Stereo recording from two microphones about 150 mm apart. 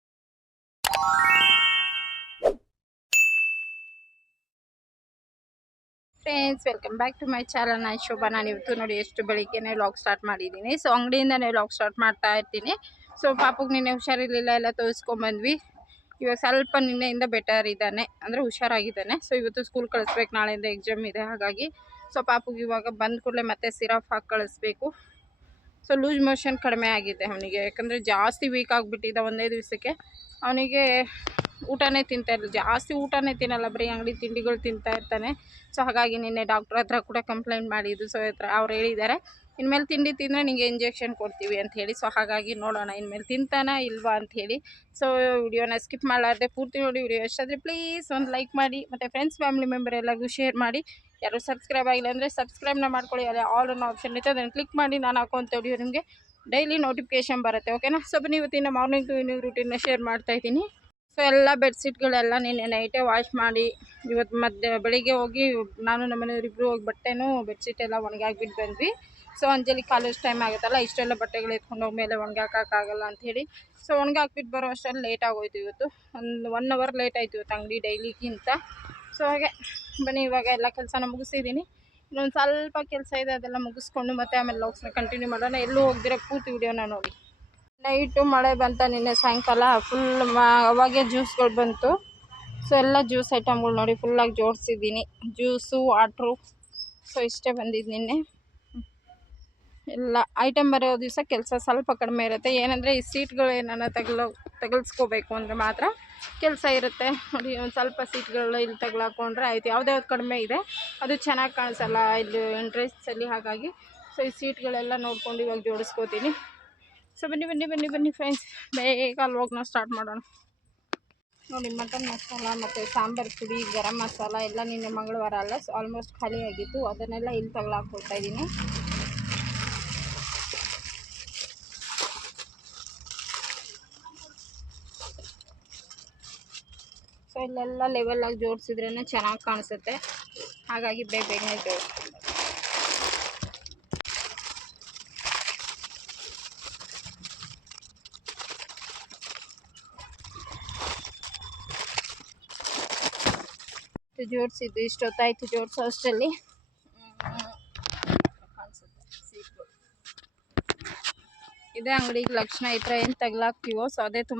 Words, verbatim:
Friends, welcome back to my channel. ನಾನು ಶೋಭಾ. ನಾನು ಇವತ್ತು ನೋಡಿ ಎಷ್ಟು ಬೆಳಿಗ್ಗೆನೇ ವ್ಲಾಗ್ ಸ್ಟಾರ್ಟ್ ಮಾಡಿದ್ದೀನಿ. ಸೊ ಅಂಗಡಿಯಿಂದನೇ ವ್ಲಾಗ್ ಸ್ಟಾರ್ಟ್ ಮಾಡ್ತಾ ಇರ್ತೀನಿ. ಸೊ ಪಾಪುಗೆ ನಿನ್ನೆ ಹುಷಾರಿರಲಿಲ್ಲ, ಎಲ್ಲ ತೋರಿಸ್ಕೊಂಬಂದ್ವಿ. ಇವಾಗ ಸ್ವಲ್ಪ ನಿನ್ನೆಯಿಂದ ಬೆಟರ್ ಇದ್ದಾನೆ, ಅಂದರೆ ಹುಷಾರಾಗಿದ್ದಾನೆ. ಸೊ ಇವತ್ತು ಸ್ಕೂಲ್ ಕಳಿಸ್ಬೇಕು, ನಾಳೆಯಿಂದ ಎಕ್ಸಾಮ್ ಇದೆ. ಹಾಗಾಗಿ ಸೊ ಪಾಪುಗೆ ಇವಾಗ ಬಂದ ಕೂಡಲೇ ಮತ್ತೆ ಸಿರಪ್ ಹಾಕಿ ಕಳಿಸ್ಬೇಕು. ಸೊ ಲೂಸ್ ಮೋಷನ್ ಕಡಿಮೆ ಆಗಿದೆ ಅವನಿಗೆ, ಯಾಕಂದರೆ ಜಾಸ್ತಿ ವೀಕ್ ಆಗಿಬಿಟ್ಟಿದ್ದ ಒಂದೇ ದಿವಸಕ್ಕೆ. ಅವನಿಗೆ ಊಟನೇ ತಿಂತಾ ಇಲ್ಲ, ಜಾಸ್ತಿ ಊಟನೇ ತಿನ್ನಲ್ಲ, ಬರೀ ಅಂಗಡಿ ತಿಂಡಿಗಳು ತಿಂತಾ ಇರ್ತಾನೆ. ಸೊ ಹಾಗಾಗಿ ನಿನ್ನೆ ಡಾಕ್ಟ್ರ್ ಹತ್ರ ಕೂಡ ಕಂಪ್ಲೇಂಟ್ ಮಾಡಿದ್ದು. ಸೊ ಹತ್ರ ಅವ್ರು ಹೇಳಿದ್ದಾರೆ, ಇನ್ಮೇಲೆ ತಿಂಡಿ ತಿಂದರೆ ನಿಮಗೆ ಇಂಜೆಕ್ಷನ್ ಕೊಡ್ತೀವಿ ಅಂತ ಹೇಳಿ. ಸೊ ಹಾಗಾಗಿ ನೋಡೋಣ ಇನ್ಮೇಲೆ ತಿಂತಾನ ಇಲ್ವಾ ಅಂಥೇಳಿ. ಸೊ ವಿಡಿಯೋನ ಸ್ಕಿಪ್ ಮಾಡಲಾರ್ದೆ ಪೂರ್ತಿ ನೋಡಿ. ವಿಡಿಯೋ ಎಷ್ಟಾದರೆ ಪ್ಲೀಸ್ ಒಂದು ಲೈಕ್ ಮಾಡಿ, ಮತ್ತು ಫ್ರೆಂಡ್ಸ್ ಫ್ಯಾಮಿಲಿ ಮೆಂಬರ್ ಎಲ್ಲರಿಗೂ ಶೇರ್ ಮಾಡಿ. ಯಾರು ಸಬ್ಸ್ಕ್ರೈಬ್ ಆಗಿಲ್ಲ ಅಂದರೆ ಸಬ್ಸ್ಕ್ರೈಬ್ನ ಮಾಡ್ಕೊಳ್ಳಿ. ಅಲ್ಲೇ ಆಲ್ ಅನ್ನೋ ಆಪ್ಷನ್ ಇರುತ್ತೆ, ಅದನ್ನು ಕ್ಲಿಕ್ ಮಾಡಿ ನಾನು ಹಾಕೋಂಥ ವಿಡಿಯೋ ನಿಮಗೆ ಡೈಲಿ ನೋಟಿಫಿಕೇಷನ್ ಬರುತ್ತೆ. ಓಕೆನಾ? ಸೊ ಬನ್ನಿ ಇವತ್ತಿನ ಮಾರ್ನಿಂಗ್ ಟು ಈವ್ನಿಂಗ್ ರೂಟೀನ್ನ ಶೇರ್ ಮಾಡ್ತಾಯಿದ್ದೀನಿ. ಸೊ ಎಲ್ಲ ಬೆಡ್ಶೀಟ್ಗಳೆಲ್ಲ ನಿನ್ನೆ ನೈಟೇ ವಾಶ್ ಮಾಡಿ, ಇವತ್ತು ಮಧ್ಯ ಬೆಳಿಗ್ಗೆ ಹೋಗಿ ನಾನು ನಮ್ಮ ಮನೆಯವರಿಬ್ಬರು ಹೋಗಿ ಬಟ್ಟೆನೂ ಬೆಡ್ಶೀಟ್ ಎಲ್ಲ ಒಣಗಾಕ್ಬಿಟ್ಟು ಬಂದ್ವಿ. ಸೊ ಅಂಜಲಿ ಕಾಲೇಜ್ ಟೈಮ್ ಆಗುತ್ತಲ್ಲ, ಇಷ್ಟೆಲ್ಲ ಬಟ್ಟೆಗಳು ಎತ್ಕೊಂಡು ಹೋಗಿ ಮೇಲೆ ಒಣಗಾಕೋಕ್ಕಾಗಲ್ಲ ಅಂಥೇಳಿ ಸೊ ಒಣಗಾಕ್ಬಿಟ್ಟು ಬರೋ ಅಷ್ಟರಲ್ಲಿ ಲೇಟ್ ಆಗೋಯ್ತು. ಇವತ್ತು ಒಂದು ಒನ್ ಅವರ್ ಲೇಟ್ ಆಯಿತು ಇವತ್ತು ಅಂಗಡಿ ಡೈಲಿಗಿಂತ. ಸೊ ಹಾಗೆ ಬನ್ನಿ ಇವಾಗ ಎಲ್ಲ ಕೆಲಸನ ಮುಗಿಸಿದ್ದೀನಿ. ಇನ್ನೊಂದು ಸ್ವಲ್ಪ ಕೆಲಸ ಇದೆ, ಅದೆಲ್ಲ ಮುಗಿಸ್ಕೊಂಡು ಮತ್ತೆ ಆಮೇಲೆ ವ್ಲಾಗ್ಸ್ನ ಕಂಟಿನ್ಯೂ ಮಾಡೋಣ. ಎಲ್ಲೂ ಹೋಗ್ದಿರೋ ಪೂರ್ತಿ ವಿಡಿಯೋನ ನೋಡಿ. ನೈಟು ಮಳೆ ಬಂತ ನಿನ್ನೆ ಸಾಯಂಕಾಲ, ಫುಲ್ ಮಾ ಅವಾಗೆ ಜ್ಯೂಸ್ಗಳು ಬಂತು. ಸೊ ಎಲ್ಲ ಜ್ಯೂಸ್ ಐಟಮ್ಗಳು ನೋಡಿ ಫುಲ್ಲಾಗಿ ಜೋಡಿಸಿದ್ದೀನಿ, ಜ್ಯೂಸು ವಾಟ್ರು. ಸೊ ಇಷ್ಟೇ ಬಂದಿದ್ದು ನಿನ್ನೆ ಎಲ್ಲ ಐಟಮ್. ಬರೋ ದಿವಸ ಕೆಲಸ ಸ್ವಲ್ಪ ಕಡಿಮೆ ಇರುತ್ತೆ, ಏನಂದರೆ ಈ ಸೀಟ್ಗಳು ಏನಾರ ತಗಲೋ ತಗಲ್ಸ್ಕೋಬೇಕು ಅಂದರೆ ಮಾತ್ರ ಕೆಲಸ ಇರುತ್ತೆ. ನೋಡಿ ಒಂದು ಸ್ವಲ್ಪ ಸೀಟ್ಗಳು ಇಲ್ಲಿ ತಗಲಾಕೊಂಡ್ರೆ ಆಯಿತು. ಯಾವುದ್ಯಾವ್ದು ಕಡಿಮೆ ಇದೆ ಅದು ಚೆನ್ನಾಗಿ ಕಾಣಿಸಲ್ಲ ಇಲ್ಲಿ ಎಂಟ್ರೆನ್ಸಲ್ಲಿ. ಹಾಗಾಗಿ ಸೊ ಈ ಸೀಟ್ಗಳೆಲ್ಲ ನೋಡ್ಕೊಂಡು ಇವಾಗ ಜೋಡಿಸ್ಕೋತೀನಿ. ಸೊ ಬನ್ನಿ ಬನ್ನಿ ಬನ್ನಿ ಬನ್ನಿ ಫ್ರೆಂಡ್ಸ್, ಬೇಗ ವ್ಲಾಗ್ನ ಸ್ಟಾರ್ಟ್ ಮಾಡೋಣ. ನೋಡಿ ಮಟನ್ ಮಸಾಲ ಮತ್ತು ಸಾಂಬಾರು ಪುಡಿ, ಗರಂ ಮಸಾಲ ಎಲ್ಲ ನಿನ್ನೆ ಮಂಗಳವಾರ ಅಲ್ಲ, ಸೊ ಆಲ್ಮೋಸ್ಟ್ ಖಾಲಿ ಆಗಿತ್ತು. ಅದನ್ನೆಲ್ಲ ಇಲ್ಲಿ ತಗಲಾಕ್ಕೊಳ್ತಾ ಇದ್ದೀನಿ. ಸೊ ಇಲ್ಲೆಲ್ಲ ಲೆವೆಲಾಗಿ ಜೋಡಿಸಿದ್ರೇ ಚೆನ್ನಾಗಿ ಕಾಣಿಸುತ್ತೆ. ಹಾಗಾಗಿ ಬೇಗ ಬೇಗನೆ ಜೋಡಿಸ್ತೀನಿ. ಜೋಡಿಸಿದ್ದು ಇಷ್ಟೊತ್ತಾಯಿತು ಜೋಡಿಸೋ ಅಷ್ಟರಲ್ಲಿ ಕಾಣಿಸುತ್ತೆ ಸೀಟ್ಗಳು. ಇದೇ ಅಂಗಡಿಗೆ ಲಕ್ಷಣ ಈ ಥರ ಏನು ತಗಲಾಕ್ತೀವೋ ಸೊ ಅದೇ ತುಂಬ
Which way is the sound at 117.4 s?
10° left (ahead or behind).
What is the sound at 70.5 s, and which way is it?
A woman's voice, 10° right (ahead or behind).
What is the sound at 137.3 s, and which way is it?
Speech, 5° right (ahead or behind).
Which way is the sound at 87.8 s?
15° right (ahead or behind).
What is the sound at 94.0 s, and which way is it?
Speech, 5° left (ahead or behind).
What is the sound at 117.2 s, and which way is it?
Speech, 10° left (ahead or behind).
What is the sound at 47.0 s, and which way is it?
Speech, 5° right (ahead or behind).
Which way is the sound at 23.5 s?
Centre (ahead or behind).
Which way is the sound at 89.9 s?
Centre (ahead or behind).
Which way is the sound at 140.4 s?
10° right (ahead or behind).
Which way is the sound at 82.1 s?
5° left (ahead or behind).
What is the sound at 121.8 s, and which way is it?
Speech, 10° left (ahead or behind).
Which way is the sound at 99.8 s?
Centre (ahead or behind).